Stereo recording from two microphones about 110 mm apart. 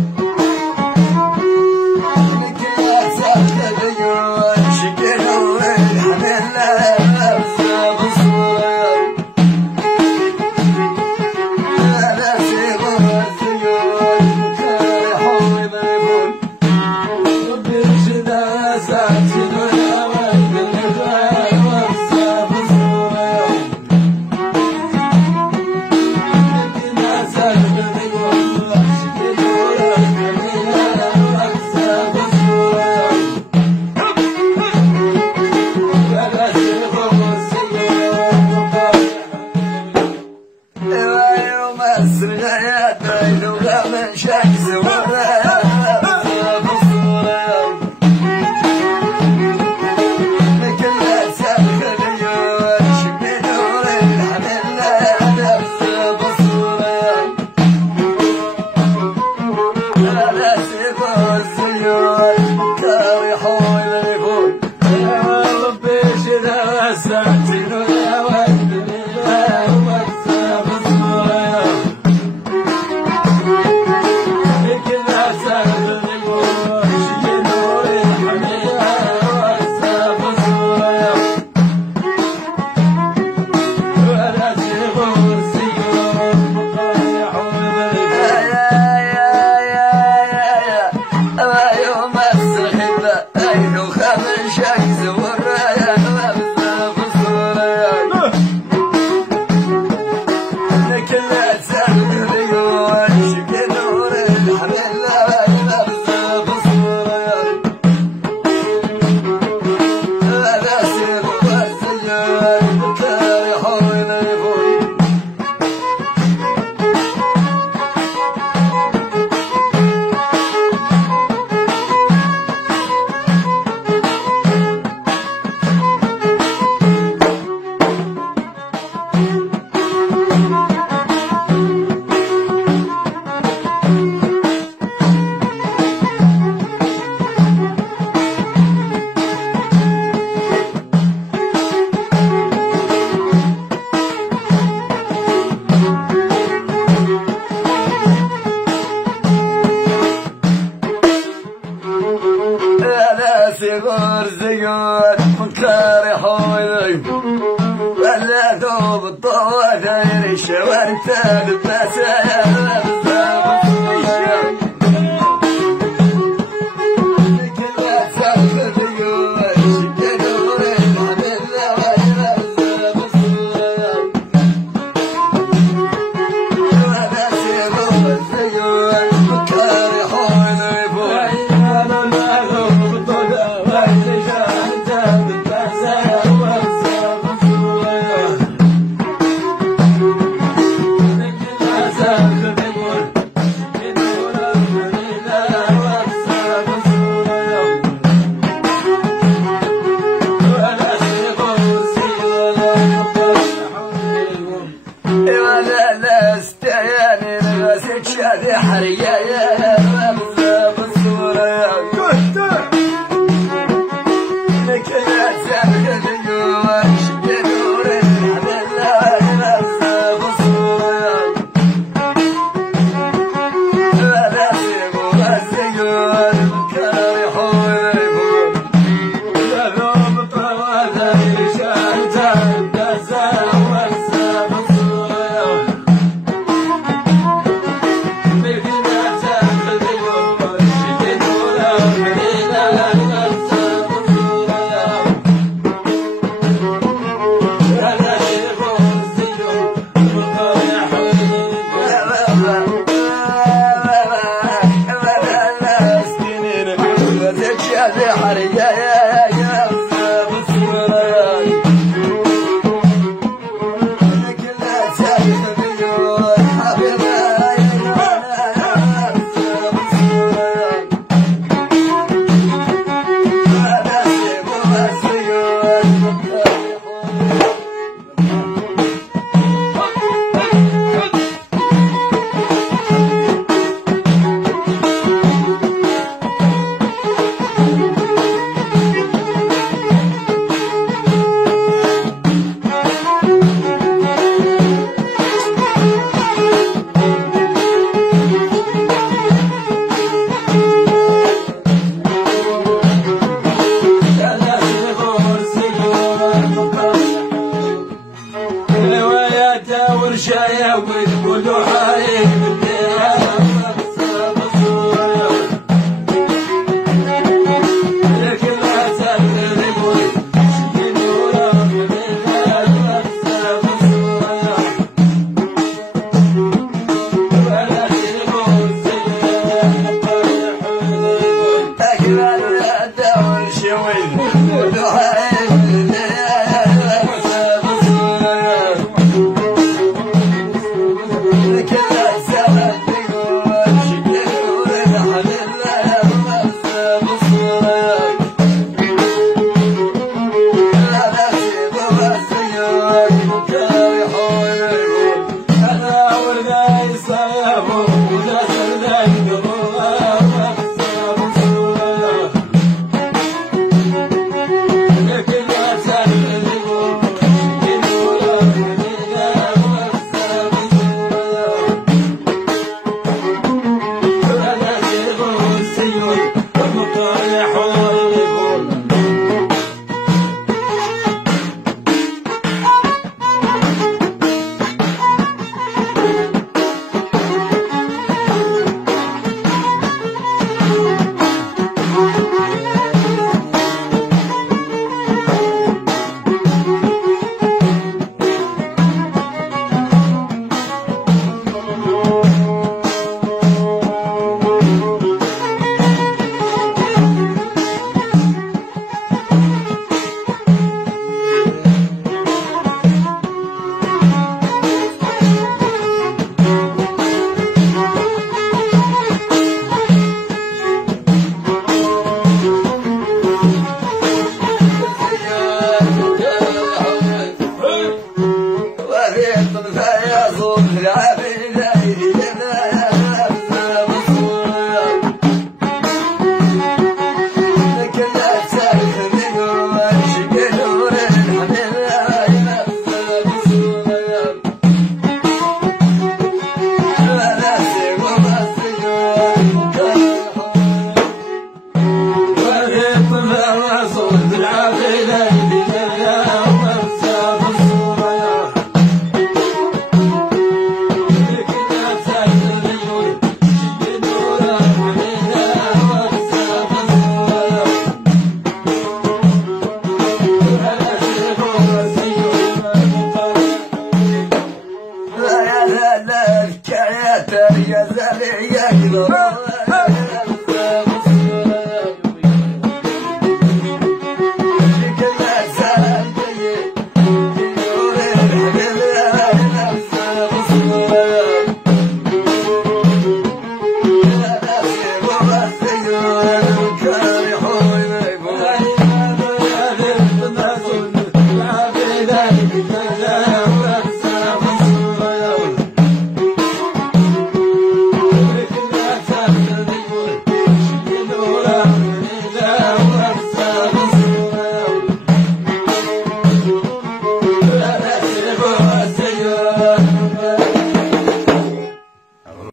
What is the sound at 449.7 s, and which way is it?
Music, 15° right (ahead or behind).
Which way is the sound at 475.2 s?
30° right (ahead or behind).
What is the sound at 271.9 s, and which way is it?
Music, 10° right (ahead or behind).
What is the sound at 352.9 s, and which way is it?
Music, 15° right (ahead or behind).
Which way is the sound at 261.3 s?
15° right (ahead or behind).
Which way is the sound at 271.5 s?
Centre (ahead or behind).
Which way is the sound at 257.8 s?
15° right (ahead or behind).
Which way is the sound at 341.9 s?
20° right (ahead or behind).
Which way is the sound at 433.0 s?
25° right (ahead or behind).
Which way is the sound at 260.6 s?
15° right (ahead or behind).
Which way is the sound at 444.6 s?
15° left (ahead or behind).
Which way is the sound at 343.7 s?
15° right (ahead or behind).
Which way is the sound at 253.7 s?
15° right (ahead or behind).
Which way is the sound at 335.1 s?
Centre (ahead or behind).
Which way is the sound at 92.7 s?
Centre (ahead or behind).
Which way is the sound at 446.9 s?
15° right (ahead or behind).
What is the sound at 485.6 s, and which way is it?
Music, 20° right (ahead or behind).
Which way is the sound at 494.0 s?
15° right (ahead or behind).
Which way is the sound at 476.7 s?
20° right (ahead or behind).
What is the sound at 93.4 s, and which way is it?
Music, 10° right (ahead or behind).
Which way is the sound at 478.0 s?
25° right (ahead or behind).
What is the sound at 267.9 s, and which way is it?
Music, 25° right (ahead or behind).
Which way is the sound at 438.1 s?
25° right (ahead or behind).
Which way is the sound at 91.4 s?
15° right (ahead or behind).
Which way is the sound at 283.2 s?
Centre (ahead or behind).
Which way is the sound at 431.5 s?
20° right (ahead or behind).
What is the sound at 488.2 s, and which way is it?
Music, 20° right (ahead or behind).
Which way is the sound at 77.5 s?
Centre (ahead or behind).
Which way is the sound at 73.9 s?
Centre (ahead or behind).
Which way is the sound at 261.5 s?
Centre (ahead or behind).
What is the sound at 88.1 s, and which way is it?
Music, centre (ahead or behind).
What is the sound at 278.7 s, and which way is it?
Music, 15° left (ahead or behind).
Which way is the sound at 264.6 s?
30° right (ahead or behind).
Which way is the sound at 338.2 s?
15° right (ahead or behind).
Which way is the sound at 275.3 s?
15° right (ahead or behind).